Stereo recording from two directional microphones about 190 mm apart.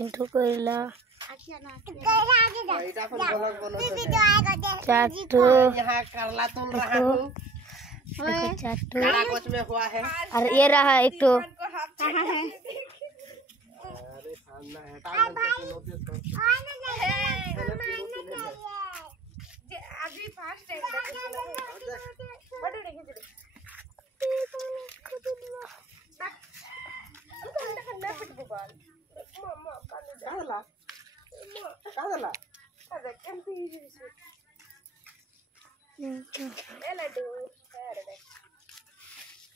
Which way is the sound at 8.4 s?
Centre (ahead or behind).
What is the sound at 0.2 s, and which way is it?
Speech, 15° right (ahead or behind).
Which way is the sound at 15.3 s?
15° right (ahead or behind).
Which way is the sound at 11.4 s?
10° right (ahead or behind).